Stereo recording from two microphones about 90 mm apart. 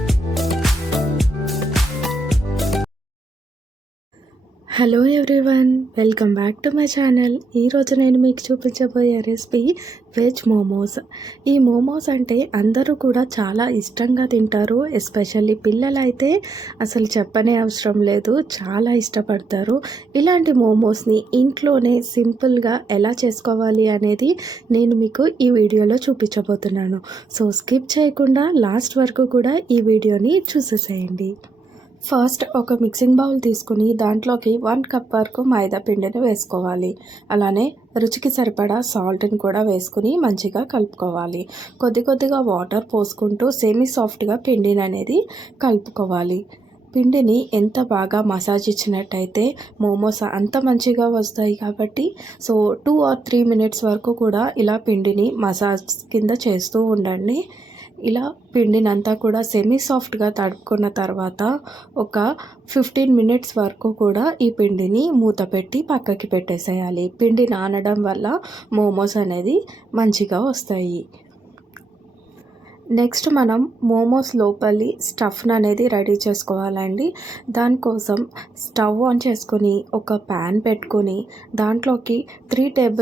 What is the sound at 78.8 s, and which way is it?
A woman's voice, 30° right (ahead or behind).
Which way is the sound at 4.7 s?
60° right (ahead or behind).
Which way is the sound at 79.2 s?
40° right (ahead or behind).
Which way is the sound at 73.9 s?
30° right (ahead or behind).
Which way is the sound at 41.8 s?
40° right (ahead or behind).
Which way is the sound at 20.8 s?
45° right (ahead or behind).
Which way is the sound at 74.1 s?
45° right (ahead or behind).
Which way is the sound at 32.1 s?
40° right (ahead or behind).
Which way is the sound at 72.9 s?
45° right (ahead or behind).